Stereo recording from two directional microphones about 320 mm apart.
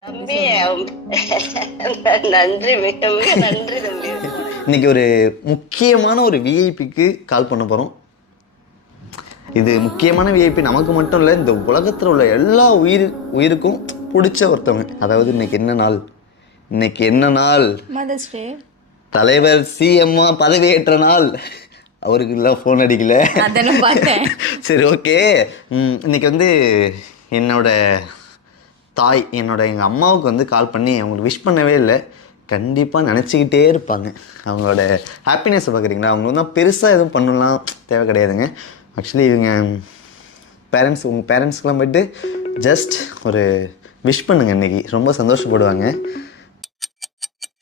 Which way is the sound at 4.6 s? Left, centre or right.
Left.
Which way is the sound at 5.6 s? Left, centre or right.
Left.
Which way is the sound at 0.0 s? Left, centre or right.
Centre.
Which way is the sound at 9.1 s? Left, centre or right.
Left.